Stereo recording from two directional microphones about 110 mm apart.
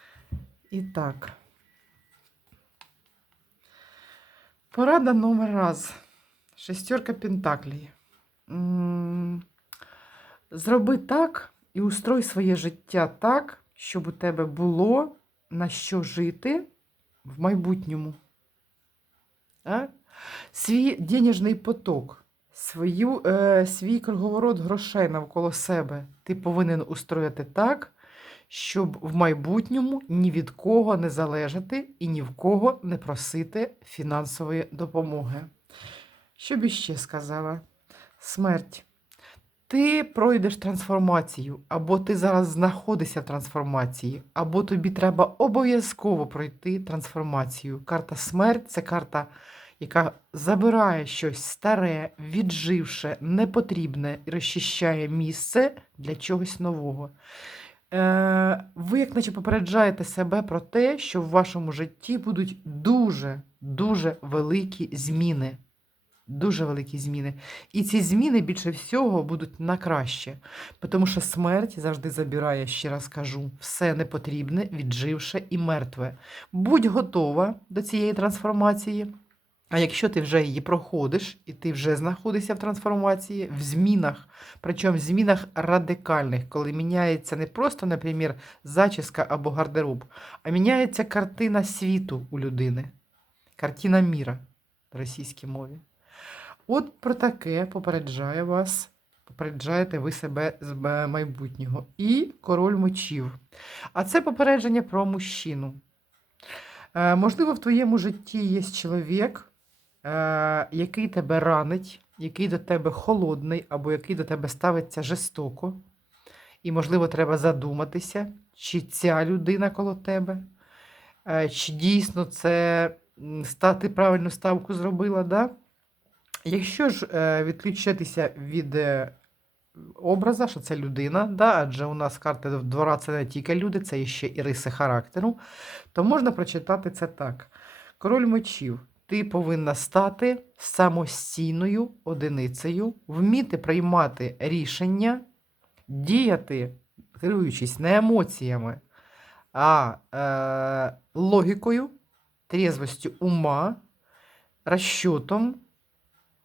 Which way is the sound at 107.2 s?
30° right (ahead or behind).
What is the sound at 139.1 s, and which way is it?
A woman's voice, 5° right (ahead or behind).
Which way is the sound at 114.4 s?
Centre (ahead or behind).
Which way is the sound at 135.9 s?
25° right (ahead or behind).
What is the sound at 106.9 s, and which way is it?
Speech, 15° right (ahead or behind).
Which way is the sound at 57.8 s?
20° right (ahead or behind).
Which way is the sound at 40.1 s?
25° right (ahead or behind).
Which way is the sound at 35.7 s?
45° right (ahead or behind).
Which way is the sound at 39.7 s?
15° right (ahead or behind).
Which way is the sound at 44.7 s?
10° right (ahead or behind).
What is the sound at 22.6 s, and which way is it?
Speech, 20° right (ahead or behind).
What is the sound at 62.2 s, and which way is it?
Speech, 35° right (ahead or behind).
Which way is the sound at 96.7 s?
30° right (ahead or behind).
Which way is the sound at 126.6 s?
20° right (ahead or behind).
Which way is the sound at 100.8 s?
25° right (ahead or behind).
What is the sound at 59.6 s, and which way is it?
A woman's voice, centre (ahead or behind).